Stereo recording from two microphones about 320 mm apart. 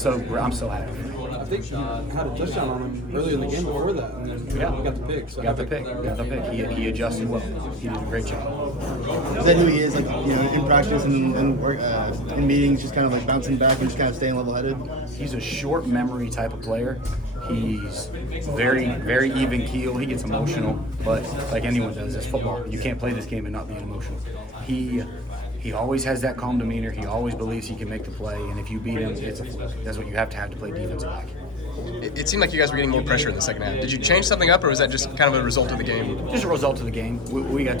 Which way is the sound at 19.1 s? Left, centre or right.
Centre.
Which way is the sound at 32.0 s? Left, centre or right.
Centre.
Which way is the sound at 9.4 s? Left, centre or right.
Right.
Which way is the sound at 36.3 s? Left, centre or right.
Centre.